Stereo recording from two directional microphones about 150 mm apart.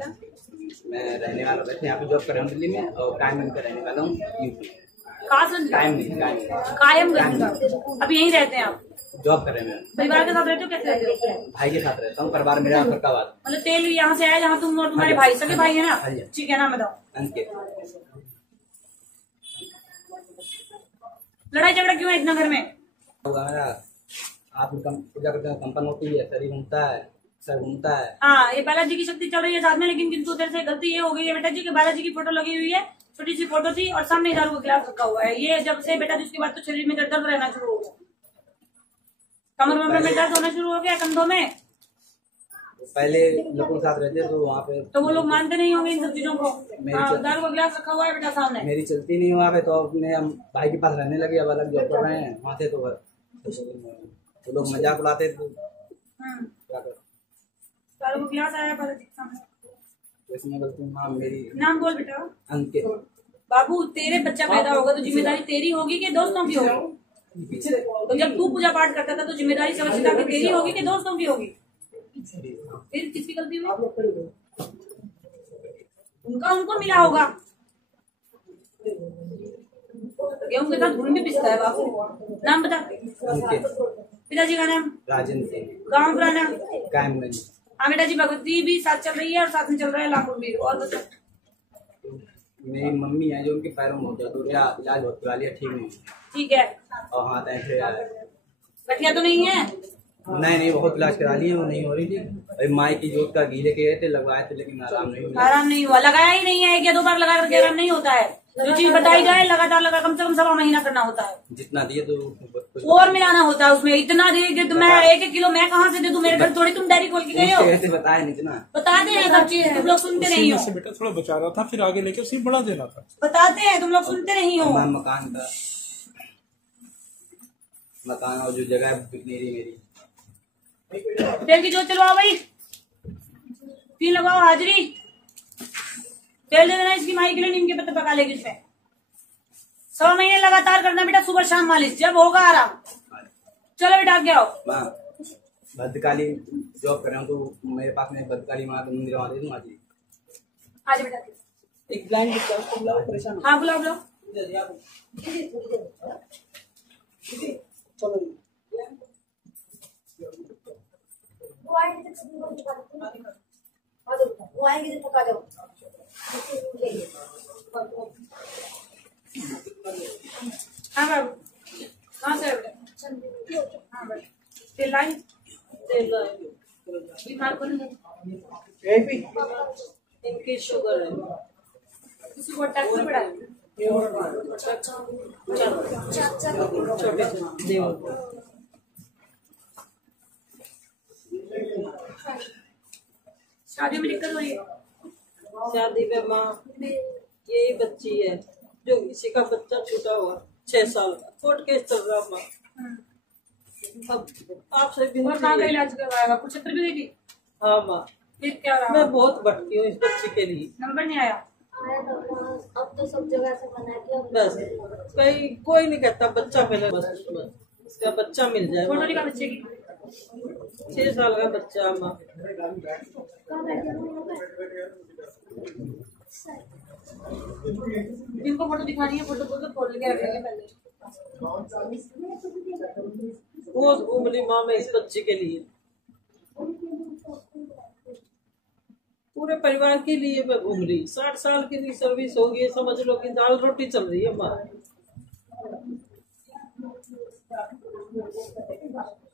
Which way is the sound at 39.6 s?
5° left (ahead or behind).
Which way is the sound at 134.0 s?
5° left (ahead or behind).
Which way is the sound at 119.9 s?
40° left (ahead or behind).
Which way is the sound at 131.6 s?
5° left (ahead or behind).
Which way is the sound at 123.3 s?
Centre (ahead or behind).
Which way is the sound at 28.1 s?
5° left (ahead or behind).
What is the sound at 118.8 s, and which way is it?
A woman's voice, centre (ahead or behind).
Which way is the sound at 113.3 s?
10° left (ahead or behind).